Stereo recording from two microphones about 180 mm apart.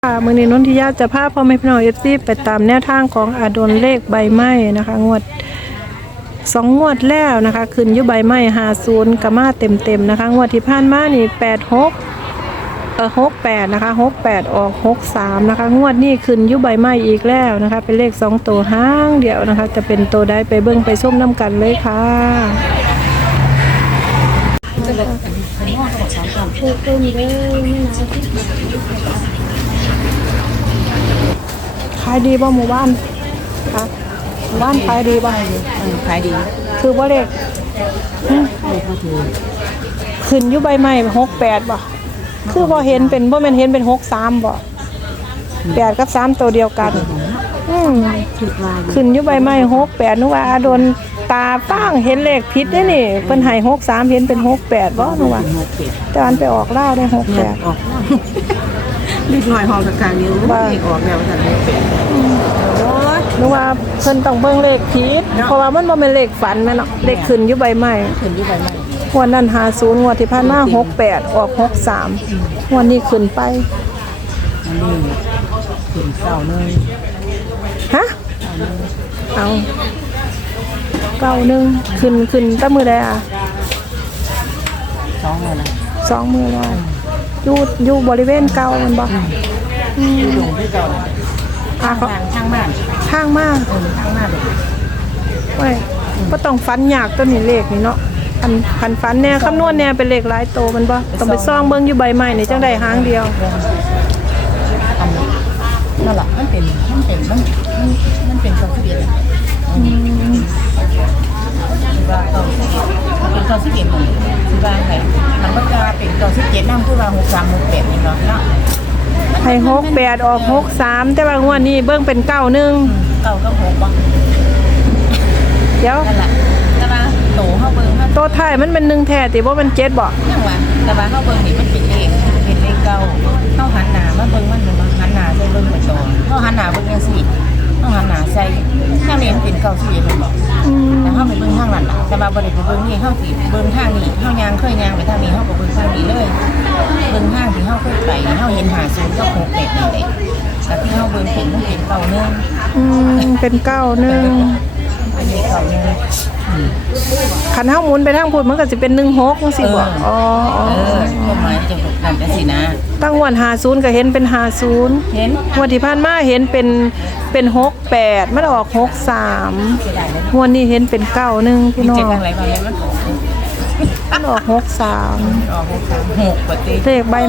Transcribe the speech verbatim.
มื้อนี้นนทิยาจะพาพ่อแม่พี่น้อง เอฟ ซี ไปตามแนวทางของอดลเลขใบไม้นะคะงวดสองงวดแล้วนะคะขึ้นอยู่ใบไม้ห้าสิบกะมาเต็มๆนะคะงวดที่ผ่านมานี่แปดสิบหกเอ่อหกสิบแปดนะคะหกสิบแปดออกหกสิบสามนะคะงวดนี้ขึ้นอยู่ใบไม้อีกแล้วนะคะเป็นเลขสองตัวห้างเดียวนะคะจะเป็นตัวใดไปเบิ่งไปชมนำกันเลยค่ะขายดีป่ะหมู่บ้านคะหมู่บ้านขายดีป่ะขายดีคือว่าเด็กขึ้นอยู่ใบไม้หกแปดป่ะคือพอเห็นเป็นบ่แม่นเห็นเป็นหกสามป่ะแปดกับสามตัวเดียวกันอืมขึ้นอยู่ใบไม้หกแปดนึกว่าโดนตาป้างเห็นเลขผิดได้นี่เพิ่นให้หกสามเห็นเป็นหกแปดบ่นึกว่าแต่อันไปออกเล่าได้หกแปดออกนิดหน่อยห้องกลางนิ้วเลขออกแล้วสั่นเลขแปดนึกว่าเพิ่นต้องเบิ่งเลขผิดเพราะว่ามันบ่แม่นเลขฝันแม่นเนาะเลขขึ้นอยู่ใบไม้ขึ้นอยู่ใบไม้งวดนั้นห้าสิบงวดที่ผ่านมาหกสิบแปดออกหกสิบสามงวดนี้ขึ้นไปอันนี้ขึ้นเก้าเลยฮะเอาเก้าหนึ่งขึ้นขึ้นตั้งมือได้อ่ะสองมือนะสองมือได้อยู่อยู่บริเวณเก่ามันบ่อยู่ตรงที่เก่าอ่ะทางบ้านทางบ้านทางบ้านเว้ยก็ต้องฟันยากตัวนี้เลขนี่เนาะพันพันฟันเนี่ยคำนวณเนี่ยเป็นเลขหลายโตมันบ่ต้องไปซ่องเบิ้งอยู่ใบไม้นี่จังได้หางเดียวนั่นแหละมันเป็นมันเป็นมันมันเป็นตัวที่เดียวว่าตัวเป็นตัวที่เจ็ดคือว่าไงมันก็จะเป็นตัวที่เจ็ดนั่งคือว่าหกสามหกแปดนี่เนาะเนาะให้หกแปดออกหกสามแต่ว่างวดนี้เบิ้งเป็นเก้าหนึ่งเก้าก็หกบ้างเดี๋ยวนั่นแหละแต่ว่าโตเข้าเบิ้งโตไทยมันเป็นหนึ่งแท้แต่ว่ามันเจ็ดบ่ยังว่าแต่ว่าเข้าเบิ้งนี่มันเป็นเลขเป็นเลขเก้าเข้าหันหน้ามาเบิ้งมันเป็นหันหน้าใส่เบิ้งเป็นโตเข้าหันหน้าเบิ้งยังสี่เข้าหันหน้าใส่ข้างนี้มันเป็นเก้าสี่เป็นบ่แต่เข้าไปเบิ้งข้างนั้นแต่ว่าบริเวณเบิ้งนี่เข้าสีเบิ้งทางนี้เข้ายางเคยยางไปทางนี้เข้ากับเบิ้งทางนี้เลยเบิ้งทางที่เข้าเคยไปเข้าเห็นหาศูนย์ก็หกแปดนี่แหละแต่ที่เข้าเบิ้งเห็นมันเป็นเก้าหนึ่งเป็นเก้าหนึ่งอันนี้เก้าหนึ่งขันเข้าหมุนไปทางพูดมันก็จะเป็นหนึ่งหกสิบ่อ๋ออ๋อความหมายจะบอกกันแต่สินะตั้งวันหาศูนย์ก็เห็นเป็นหาศูนย์เห็นวันที่ผ่านมาเห็นเป็นเป็นหกแปดมันออกหกสามวันนี้เห็นเป็นเก้าหนึ่งพี่น้องมันออกหกสามออกหกสามหกปกติเลขใบ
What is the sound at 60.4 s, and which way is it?
Speech, 20° right (ahead or behind).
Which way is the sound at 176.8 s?
Centre (ahead or behind).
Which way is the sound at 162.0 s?
5° left (ahead or behind).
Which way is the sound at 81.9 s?
10° right (ahead or behind).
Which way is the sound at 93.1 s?
5° right (ahead or behind).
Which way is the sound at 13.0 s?
10° right (ahead or behind).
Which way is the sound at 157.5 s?
5° right (ahead or behind).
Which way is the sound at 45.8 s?
Centre (ahead or behind).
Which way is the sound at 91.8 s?
5° right (ahead or behind).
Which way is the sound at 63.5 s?
20° right (ahead or behind).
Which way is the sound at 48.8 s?
10° right (ahead or behind).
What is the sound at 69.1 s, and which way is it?
A woman's voice, 15° right (ahead or behind).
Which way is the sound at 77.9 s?
15° right (ahead or behind).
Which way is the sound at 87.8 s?
10° right (ahead or behind).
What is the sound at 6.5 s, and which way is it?
Speech, 10° right (ahead or behind).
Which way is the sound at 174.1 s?
Centre (ahead or behind).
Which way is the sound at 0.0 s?
10° right (ahead or behind).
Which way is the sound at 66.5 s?
15° right (ahead or behind).